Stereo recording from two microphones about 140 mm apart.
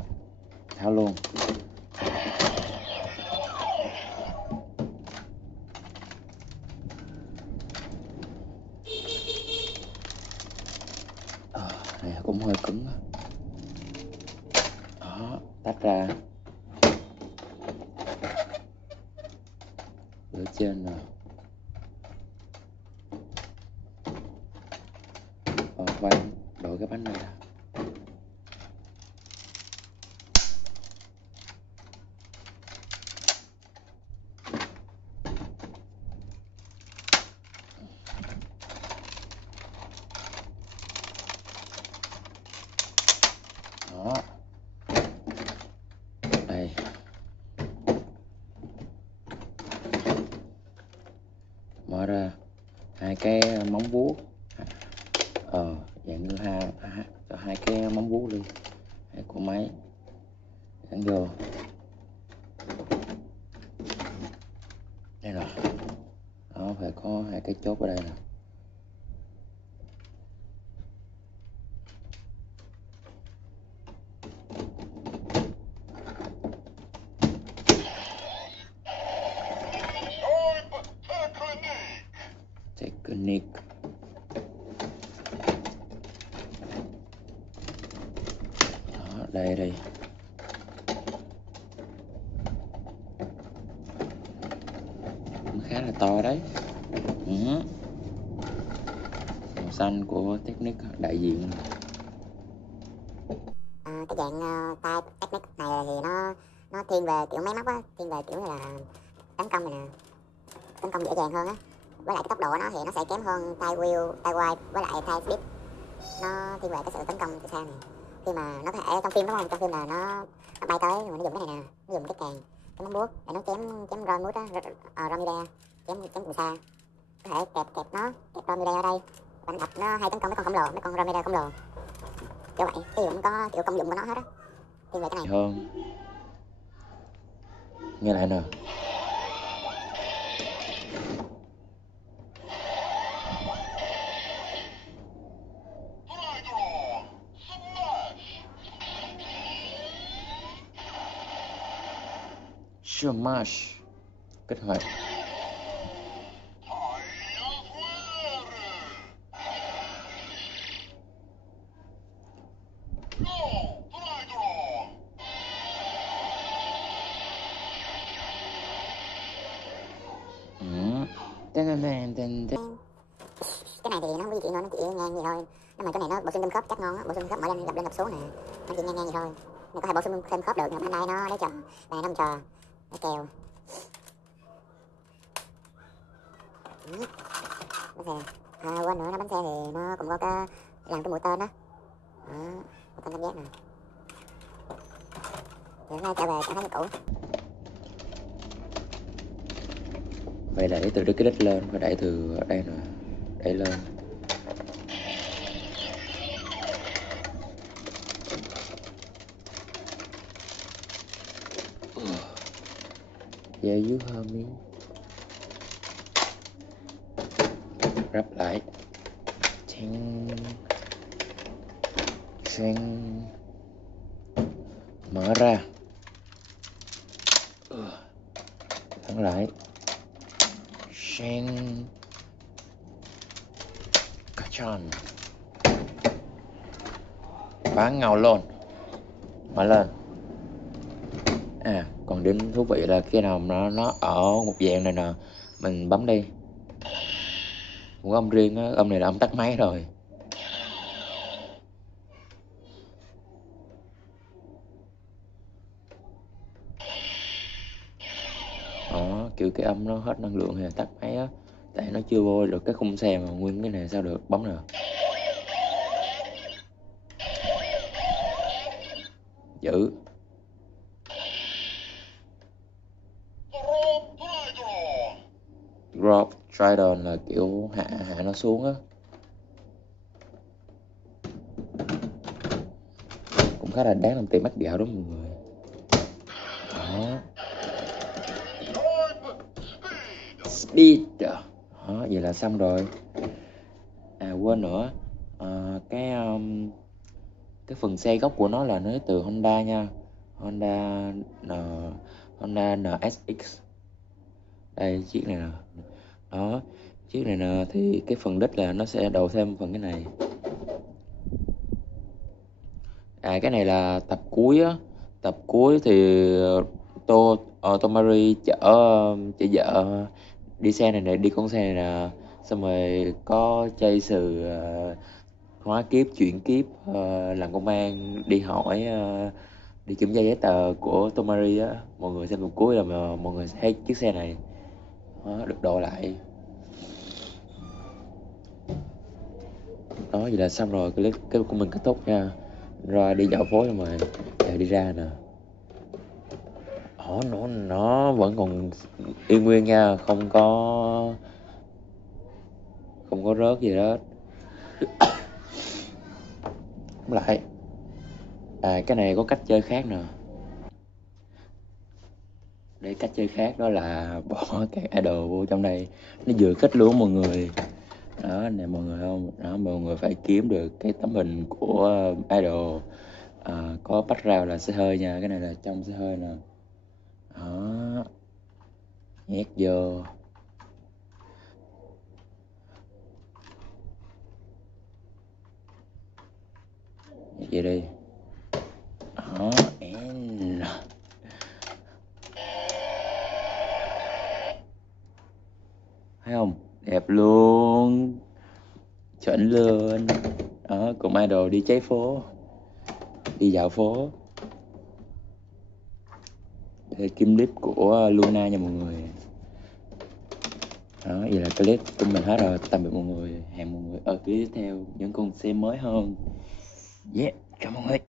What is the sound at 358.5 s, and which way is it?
Speech, 25° right (ahead or behind).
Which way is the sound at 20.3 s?
25° right (ahead or behind).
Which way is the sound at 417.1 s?
15° left (ahead or behind).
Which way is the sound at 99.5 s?
5° left (ahead or behind).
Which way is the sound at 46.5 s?
Centre (ahead or behind).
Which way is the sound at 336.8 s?
25° right (ahead or behind).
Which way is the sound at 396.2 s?
15° right (ahead or behind).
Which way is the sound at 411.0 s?
15° right (ahead or behind).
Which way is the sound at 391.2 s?
5° right (ahead or behind).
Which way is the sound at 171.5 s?
25° right (ahead or behind).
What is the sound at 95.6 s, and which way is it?
A woman's voice, 5° left (ahead or behind).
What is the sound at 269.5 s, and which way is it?
Speech, centre (ahead or behind).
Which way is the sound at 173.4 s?
10° right (ahead or behind).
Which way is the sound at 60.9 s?
10° right (ahead or behind).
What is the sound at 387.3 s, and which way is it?
Speech, 10° right (ahead or behind).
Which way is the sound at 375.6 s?
40° right (ahead or behind).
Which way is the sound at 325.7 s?
10° right (ahead or behind).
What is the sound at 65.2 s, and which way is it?
Door, 5° right (ahead or behind).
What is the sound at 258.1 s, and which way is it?
Vehicle, 45° right (ahead or behind).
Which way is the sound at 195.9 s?
5° right (ahead or behind).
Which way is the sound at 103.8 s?
5° right (ahead or behind).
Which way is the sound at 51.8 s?
Centre (ahead or behind).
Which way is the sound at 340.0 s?
5° right (ahead or behind).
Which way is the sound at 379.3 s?
25° right (ahead or behind).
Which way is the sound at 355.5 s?
20° right (ahead or behind).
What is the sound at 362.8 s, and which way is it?
Speech, 5° right (ahead or behind).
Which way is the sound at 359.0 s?
5° right (ahead or behind).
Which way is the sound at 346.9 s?
Centre (ahead or behind).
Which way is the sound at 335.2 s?
Centre (ahead or behind).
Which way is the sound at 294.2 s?
10° right (ahead or behind).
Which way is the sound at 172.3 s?
5° left (ahead or behind).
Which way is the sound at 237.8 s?
Centre (ahead or behind).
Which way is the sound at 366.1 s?
5° right (ahead or behind).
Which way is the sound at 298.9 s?
35° right (ahead or behind).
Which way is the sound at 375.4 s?
30° right (ahead or behind).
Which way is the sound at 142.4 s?
Centre (ahead or behind).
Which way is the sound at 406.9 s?
25° right (ahead or behind).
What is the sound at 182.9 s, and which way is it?
Zipper, 10° right (ahead or behind).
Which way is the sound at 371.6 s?
10° right (ahead or behind).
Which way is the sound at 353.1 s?
5° right (ahead or behind).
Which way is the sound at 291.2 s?
5° right (ahead or behind).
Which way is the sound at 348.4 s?
5° right (ahead or behind).